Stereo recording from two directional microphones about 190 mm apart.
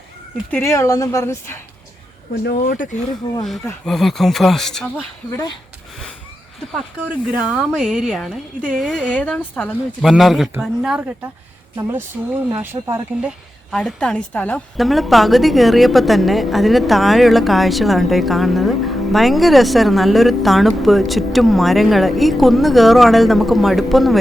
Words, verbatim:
ഇത്തിരിയേ ഉള്ളെന്ന് പറഞ്ഞ് മുന്നോട്ട് കയറി പോവാണ് കേട്ടോ. അപ്പോൾ ഇവിടെ ഇത് പക്ക ഒരു ഗ്രാമ ഏരിയ ആണ്. ഇത് ഏതാണ് സ്ഥലം എന്ന് വെച്ചിട്ടുണ്ടെങ്കിൽ ബന്നാർഘട്ട നമ്മൾ സൂ നാഷണൽ പാർക്കിൻ്റെ അടുത്താണ് ഈ സ്ഥലം. നമ്മൾ പകുതി കയറിയപ്പോൾ തന്നെ അതിന് താഴെയുള്ള കാഴ്ചകളാണ് കേട്ടോ ഈ കാണുന്നത്. ഭയങ്കര രസമായിരുന്നു. നല്ലൊരു തണുപ്പ്, ചുറ്റും മരങ്ങൾ. ഈ കുന്ന് കയറുവാണെങ്കിൽ നമുക്ക് മടുപ്പൊന്നും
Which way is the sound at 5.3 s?
20° left (ahead or behind).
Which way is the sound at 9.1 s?
5° left (ahead or behind).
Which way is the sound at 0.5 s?
15° left (ahead or behind).